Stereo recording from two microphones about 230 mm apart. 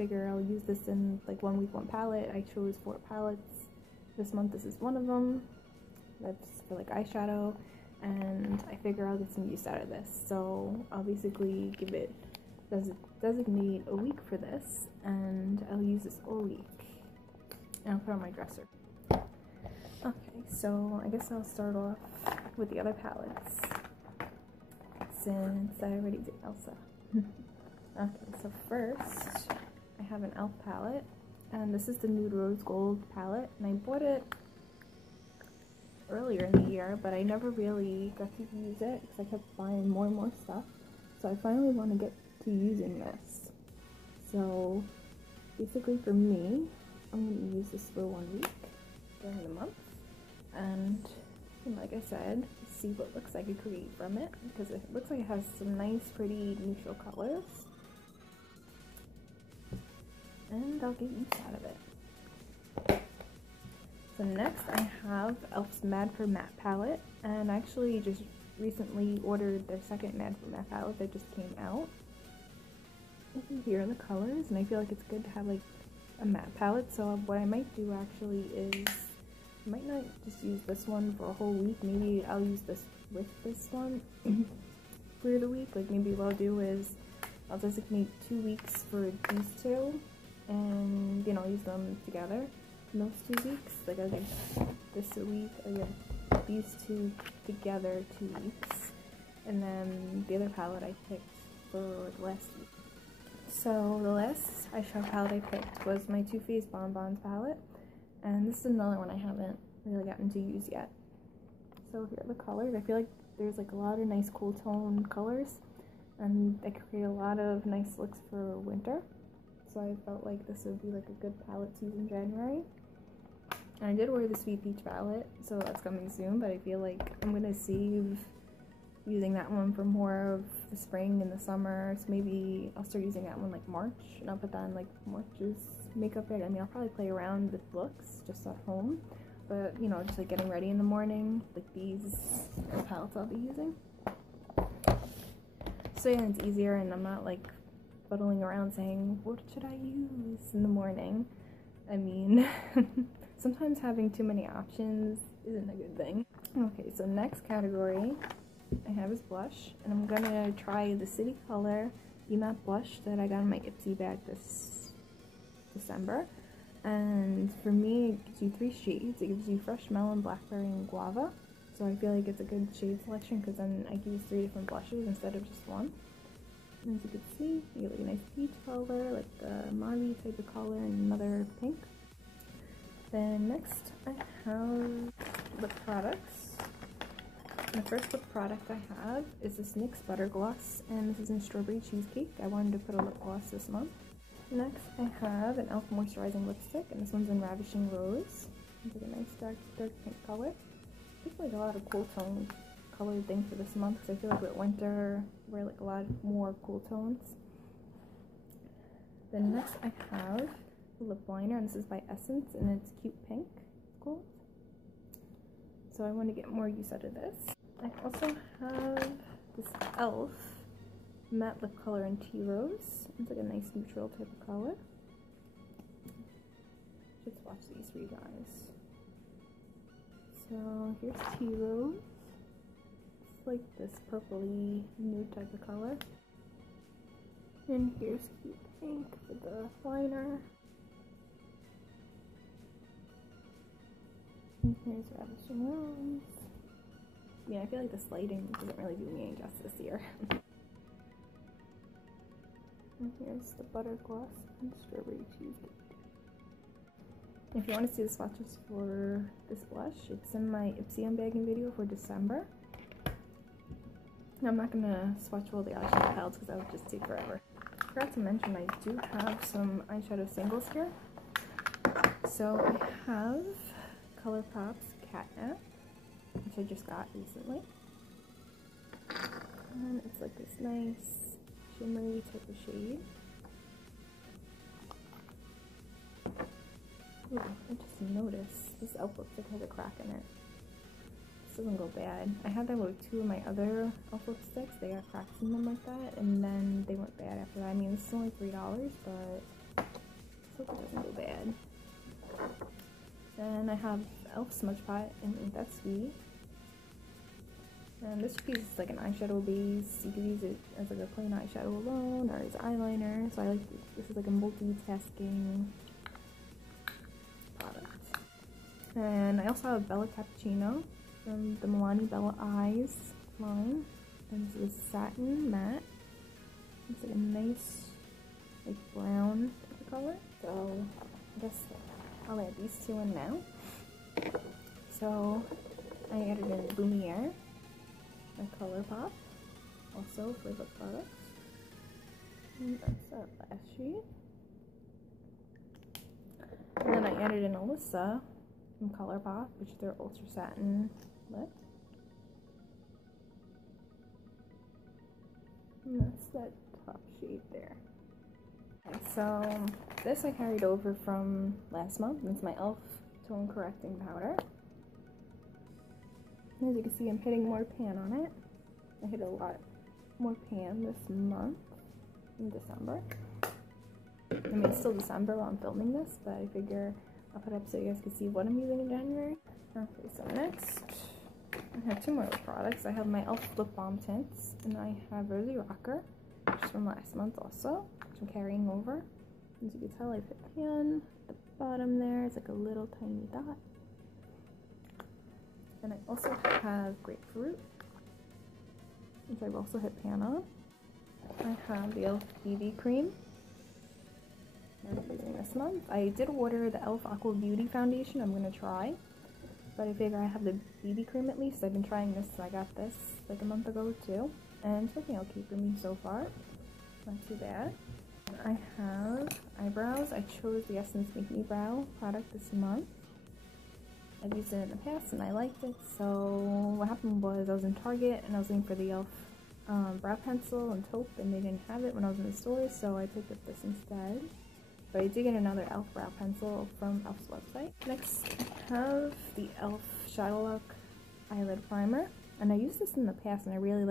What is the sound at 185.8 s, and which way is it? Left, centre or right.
Speech, centre.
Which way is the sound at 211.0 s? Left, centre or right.
Centre.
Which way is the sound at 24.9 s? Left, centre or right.
Centre.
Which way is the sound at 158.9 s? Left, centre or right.
Centre.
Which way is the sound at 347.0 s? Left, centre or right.
Centre.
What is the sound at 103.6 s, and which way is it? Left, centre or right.
A woman's voice, centre.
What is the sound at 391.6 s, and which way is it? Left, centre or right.
A woman's voice, centre.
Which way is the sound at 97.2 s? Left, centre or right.
Centre.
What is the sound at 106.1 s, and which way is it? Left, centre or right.
A woman's voice, centre.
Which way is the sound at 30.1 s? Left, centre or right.
Centre.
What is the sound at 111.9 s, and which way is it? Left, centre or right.
A woman's voice, centre.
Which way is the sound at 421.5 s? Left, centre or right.
Centre.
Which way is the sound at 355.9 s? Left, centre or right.
Centre.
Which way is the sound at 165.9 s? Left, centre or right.
Centre.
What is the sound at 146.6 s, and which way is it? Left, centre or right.
A woman's voice, centre.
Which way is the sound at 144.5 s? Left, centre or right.
Centre.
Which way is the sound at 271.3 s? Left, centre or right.
Centre.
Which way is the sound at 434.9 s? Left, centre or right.
Centre.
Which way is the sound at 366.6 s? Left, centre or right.
Centre.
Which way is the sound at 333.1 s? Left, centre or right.
Centre.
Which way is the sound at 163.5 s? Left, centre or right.
Centre.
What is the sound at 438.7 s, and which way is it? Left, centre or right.
Speech, centre.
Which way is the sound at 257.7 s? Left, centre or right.
Centre.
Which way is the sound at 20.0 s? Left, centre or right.
Centre.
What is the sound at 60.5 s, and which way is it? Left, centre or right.
Speech, centre.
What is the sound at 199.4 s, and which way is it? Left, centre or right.
Speech, centre.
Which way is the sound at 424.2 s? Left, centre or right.
Centre.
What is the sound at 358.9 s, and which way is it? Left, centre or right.
A woman's voice, centre.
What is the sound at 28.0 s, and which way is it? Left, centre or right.
Speech, centre.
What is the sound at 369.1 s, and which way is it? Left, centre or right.
A woman's voice, centre.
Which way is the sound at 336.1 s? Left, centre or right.
Centre.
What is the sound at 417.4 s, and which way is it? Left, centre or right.
Speech, centre.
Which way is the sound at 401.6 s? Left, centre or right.
Centre.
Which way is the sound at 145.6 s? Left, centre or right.
Right.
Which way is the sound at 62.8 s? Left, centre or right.
Right.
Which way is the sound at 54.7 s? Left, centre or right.
Centre.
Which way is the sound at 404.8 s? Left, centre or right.
Centre.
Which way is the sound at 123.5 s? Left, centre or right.
Centre.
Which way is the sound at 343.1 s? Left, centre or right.
Centre.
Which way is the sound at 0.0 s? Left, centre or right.
Centre.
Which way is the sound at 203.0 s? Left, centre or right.
Centre.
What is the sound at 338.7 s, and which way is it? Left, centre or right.
Speech, centre.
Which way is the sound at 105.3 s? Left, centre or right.
Centre.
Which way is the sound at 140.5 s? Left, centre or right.
Centre.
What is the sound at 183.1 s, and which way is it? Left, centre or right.
Speech, centre.